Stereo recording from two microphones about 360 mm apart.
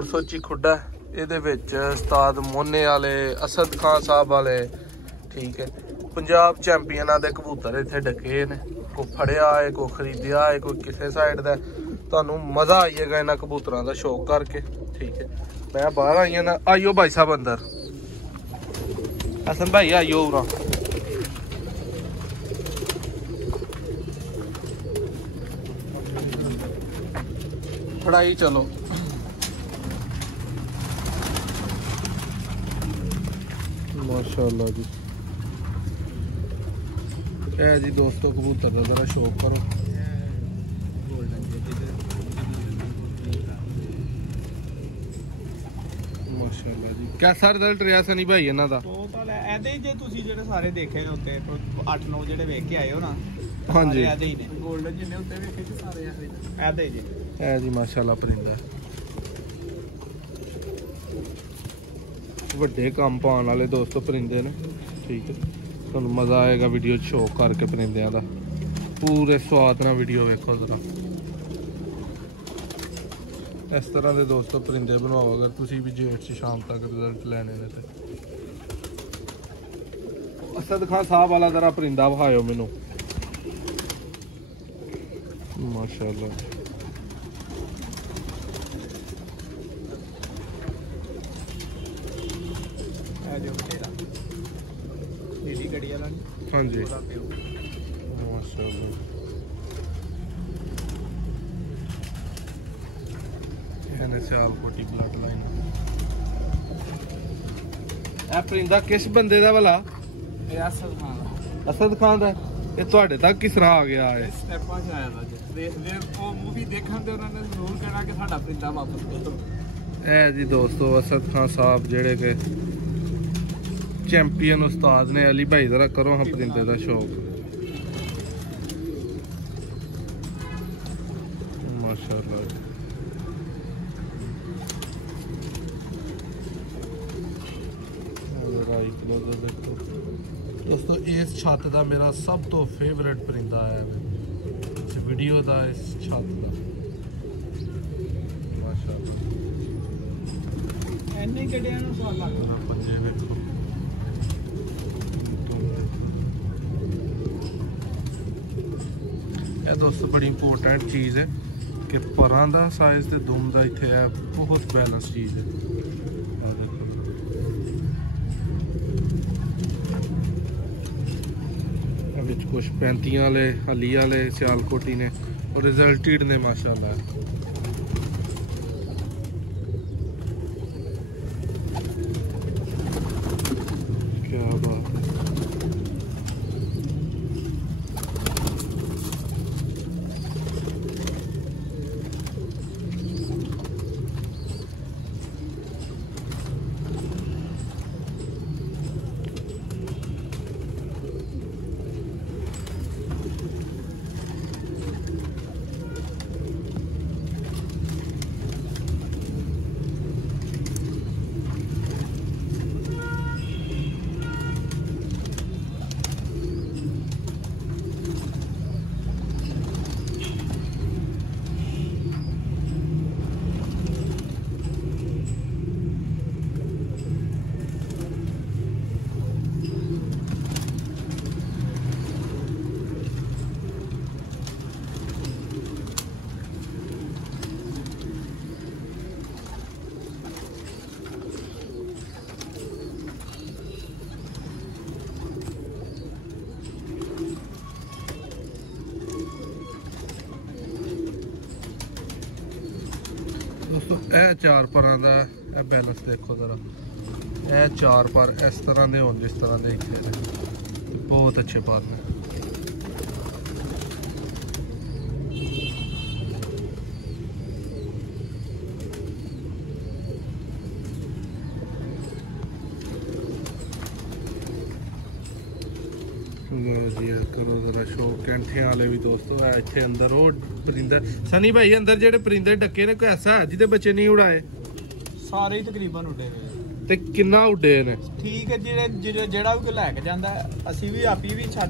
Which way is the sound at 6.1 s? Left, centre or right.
Centre.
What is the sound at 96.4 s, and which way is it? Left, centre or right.
Speech, right.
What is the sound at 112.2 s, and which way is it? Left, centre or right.
Speech, right.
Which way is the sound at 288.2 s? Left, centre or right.
Centre.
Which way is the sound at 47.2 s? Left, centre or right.
Right.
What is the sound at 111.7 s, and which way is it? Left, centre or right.
Speech, right.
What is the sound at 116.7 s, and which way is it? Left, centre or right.
Speech, centre.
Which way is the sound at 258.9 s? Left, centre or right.
Right.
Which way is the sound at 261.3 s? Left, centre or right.
Right.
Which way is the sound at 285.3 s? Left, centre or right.
Centre.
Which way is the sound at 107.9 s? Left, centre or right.
Right.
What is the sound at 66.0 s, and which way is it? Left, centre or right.
Speech, right.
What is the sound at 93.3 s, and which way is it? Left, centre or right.
Bird, centre.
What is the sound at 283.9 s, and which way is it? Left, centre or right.
Speech, right.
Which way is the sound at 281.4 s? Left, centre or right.
Centre.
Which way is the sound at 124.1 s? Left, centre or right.
Right.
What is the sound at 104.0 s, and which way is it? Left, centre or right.
Bird, right.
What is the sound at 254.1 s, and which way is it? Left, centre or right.
A man's voice, right.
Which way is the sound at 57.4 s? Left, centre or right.
Right.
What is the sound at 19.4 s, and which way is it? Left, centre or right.
Speech, centre.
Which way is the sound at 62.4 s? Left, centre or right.
Right.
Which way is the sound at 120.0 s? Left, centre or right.
Right.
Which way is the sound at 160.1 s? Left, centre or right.
Right.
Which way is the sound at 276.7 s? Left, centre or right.
Right.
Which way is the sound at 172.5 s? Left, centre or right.
Right.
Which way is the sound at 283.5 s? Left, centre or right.
Centre.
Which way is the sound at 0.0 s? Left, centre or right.
Centre.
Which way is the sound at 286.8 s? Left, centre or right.
Right.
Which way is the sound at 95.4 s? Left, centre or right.
Centre.